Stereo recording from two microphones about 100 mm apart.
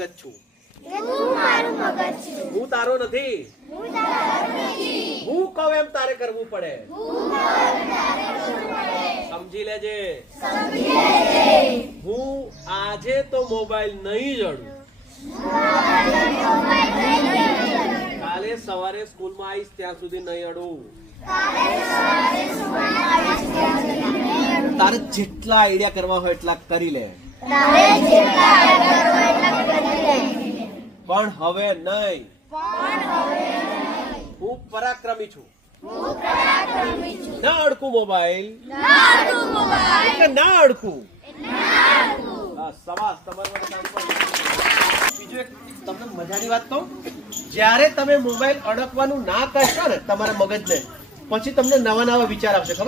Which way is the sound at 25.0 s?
45° right (ahead or behind).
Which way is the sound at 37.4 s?
55° right (ahead or behind).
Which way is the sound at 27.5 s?
Centre (ahead or behind).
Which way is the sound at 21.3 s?
15° left (ahead or behind).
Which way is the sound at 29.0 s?
5° left (ahead or behind).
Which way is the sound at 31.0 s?
40° right (ahead or behind).